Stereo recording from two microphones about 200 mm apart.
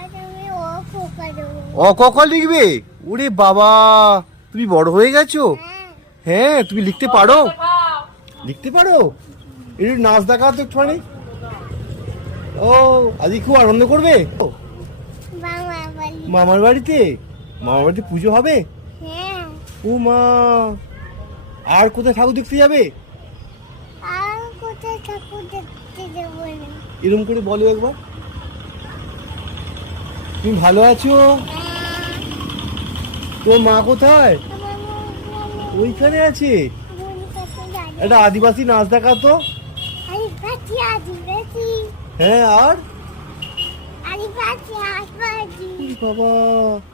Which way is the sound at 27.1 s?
35° right (ahead or behind).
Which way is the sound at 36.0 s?
45° right (ahead or behind).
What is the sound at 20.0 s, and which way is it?
Speech, 40° right (ahead or behind).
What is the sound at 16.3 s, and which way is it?
Speech, 40° right (ahead or behind).